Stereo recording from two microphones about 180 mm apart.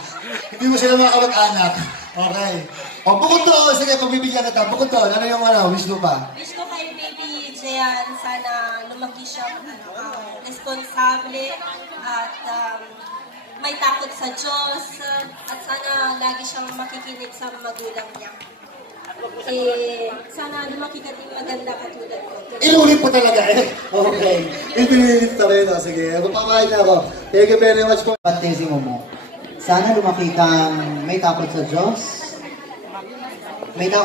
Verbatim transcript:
Hindi mo sila mga kamag-anak. Okay. O, bukod doon, sige, pagbibigyan kita. Bukod doon, ano yung ano, wish mo pa? Wish ko kay baby Jean, sana lumaki siya, ano, uh, responsable, at um, may takot sa Diyos, at sana lagi siyang makikinig sa magulang niya. Eh, sana lumaki ka din maganda katulad ko. Inulit po talaga eh. Okay. Inulit na rin. Sige, magpapakain na ako. Thank you very much po. Baptismo mo. Sana lumaki kang may takot sa Diyos. May takot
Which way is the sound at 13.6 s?
70° right (ahead or behind).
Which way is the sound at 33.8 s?
45° right (ahead or behind).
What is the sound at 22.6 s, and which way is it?
A man's voice, 45° right (ahead or behind).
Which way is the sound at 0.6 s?
60° right (ahead or behind).